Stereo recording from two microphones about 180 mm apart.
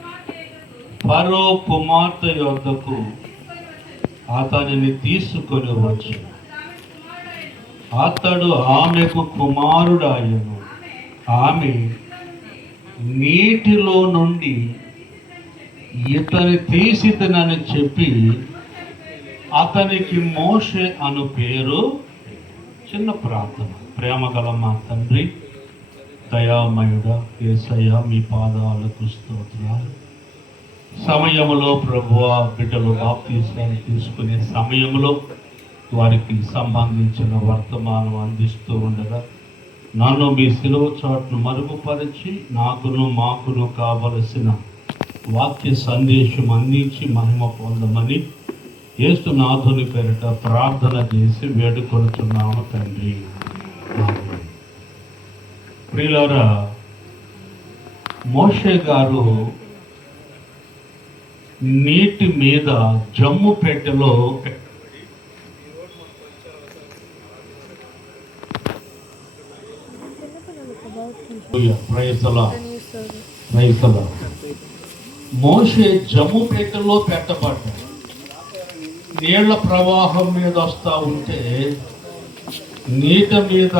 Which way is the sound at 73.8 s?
25° right (ahead or behind).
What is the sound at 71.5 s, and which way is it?
A man's voice, 25° right (ahead or behind).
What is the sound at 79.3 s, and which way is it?
A man's voice, 25° right (ahead or behind).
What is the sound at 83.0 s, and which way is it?
A man's voice, 25° right (ahead or behind).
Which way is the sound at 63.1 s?
40° right (ahead or behind).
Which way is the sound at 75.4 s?
25° right (ahead or behind).